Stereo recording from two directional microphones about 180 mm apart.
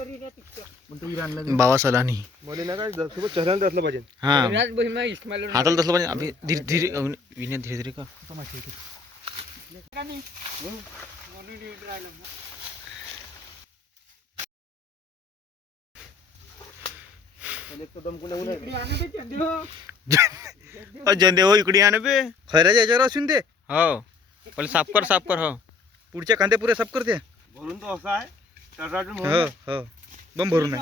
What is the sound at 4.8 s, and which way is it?
Speech, 90° right.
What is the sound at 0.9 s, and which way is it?
Speech, 25° left (ahead or behind).